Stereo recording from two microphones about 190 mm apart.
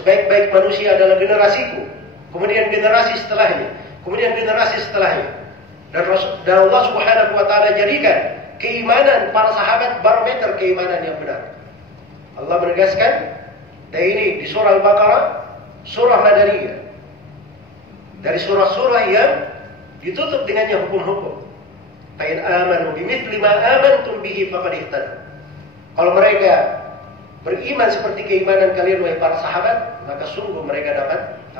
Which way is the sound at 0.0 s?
50° right (ahead or behind).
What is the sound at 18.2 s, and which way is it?
A man's voice, 55° right (ahead or behind).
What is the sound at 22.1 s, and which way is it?
A man's voice, 55° right (ahead or behind).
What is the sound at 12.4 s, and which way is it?
A man's voice, 55° right (ahead or behind).